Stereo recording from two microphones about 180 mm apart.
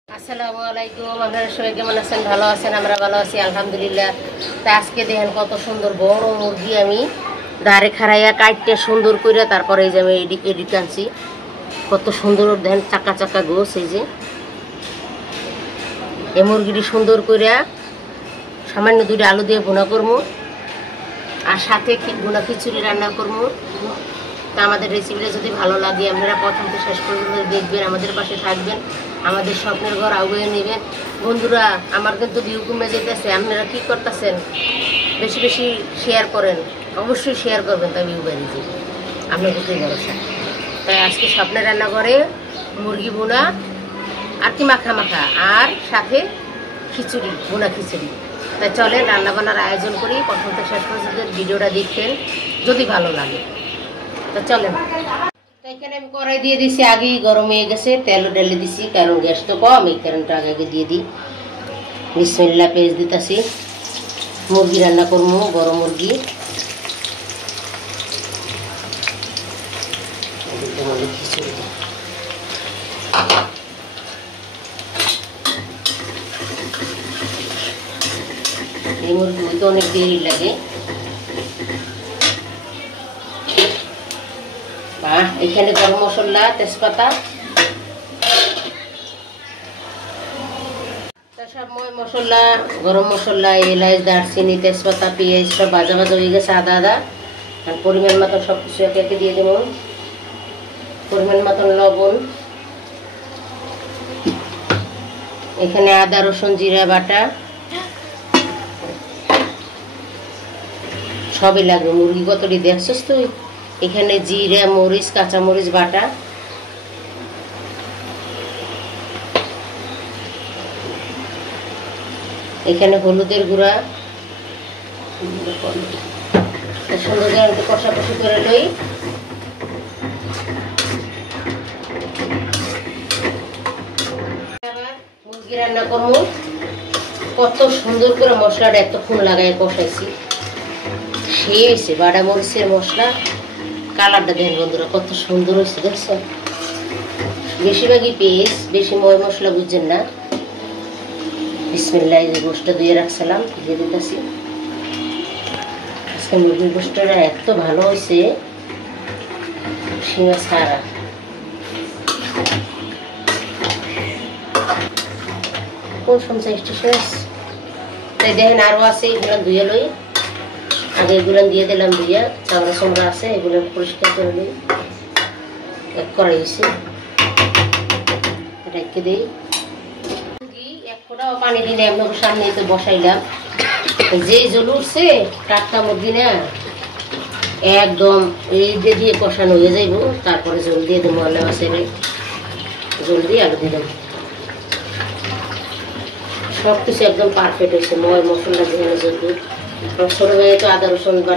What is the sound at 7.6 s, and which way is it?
A woman's voice, centre (ahead or behind).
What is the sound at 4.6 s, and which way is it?
A woman's voice, 5° right (ahead or behind).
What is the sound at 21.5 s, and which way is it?
A woman's voice, centre (ahead or behind).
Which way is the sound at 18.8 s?
Centre (ahead or behind).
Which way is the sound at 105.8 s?
45° right (ahead or behind).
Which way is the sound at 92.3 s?
50° right (ahead or behind).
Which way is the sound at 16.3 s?
5° left (ahead or behind).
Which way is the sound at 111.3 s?
50° right (ahead or behind).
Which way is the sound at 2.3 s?
5° right (ahead or behind).